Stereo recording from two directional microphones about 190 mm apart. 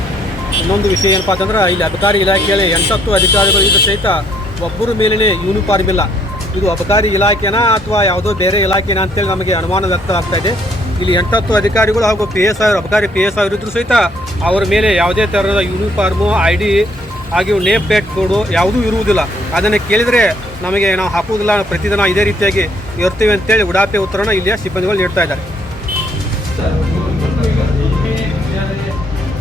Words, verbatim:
ಇನ್ನೊಂದು ವಿಷಯ ಏನಪ್ಪ ಅಂತಂದ್ರೆ ಇಲ್ಲಿ ಅಬಕಾರಿ ಇಲಾಖೆಯಲ್ಲಿ ಎಂಟತ್ತು ಅಧಿಕಾರಿಗಳು ಇದ್ದ ಸಹಿತ ಒಬ್ಬರ ಮೇಲೇ ಯೂನಿಫಾರ್ಮ್ ಇಲ್ಲ. ಇದು ಅಬಕಾರಿ ಇಲಾಖೆನಾ ಅಥವಾ ಯಾವುದೋ ಬೇರೆ ಇಲಾಖೆನಾ ಅಂತೇಳಿ ನಮಗೆ ಅನುಮಾನ ವ್ಯಕ್ತ ಆಗ್ತಾ ಇದೆ. ಇಲ್ಲಿ ಎಂಟತ್ತು ಅಧಿಕಾರಿಗಳು ಹಾಗೂ ಪಿ ಎಸ್ ಅವರು ಅಬಕಾರಿ ಪಿ ಎಸ್ ಅವರು ಇದ್ದರೂ ಸಹಿತ ಅವರ ಮೇಲೆ ಯಾವುದೇ ಥರದ ಯೂನಿಫಾರ್ಮು, ಐ ಡಿ ಹಾಗೆ ನೇಮ್ ಪ್ಲೇಟ್ ಕೋಡು ಯಾವುದೂ ಇರುವುದಿಲ್ಲ. ಅದನ್ನು ಕೇಳಿದರೆ ನಮಗೆ ನಾವು ಹಾಕುವುದಿಲ್ಲ, ಪ್ರತಿದಿನ ಇದೇ ರೀತಿಯಾಗಿ ಇರ್ತೀವಿ ಅಂತೇಳಿ ಉಡಾಪೆ ಉತ್ತರನ ಇಲ್ಲಿಯ ಸಿಬ್ಬಂದಿಗಳು ನೀಡ್ತಾ ಇದ್ದಾರೆ.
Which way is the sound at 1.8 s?
25° left (ahead or behind).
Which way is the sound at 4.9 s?
30° left (ahead or behind).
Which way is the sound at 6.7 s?
30° left (ahead or behind).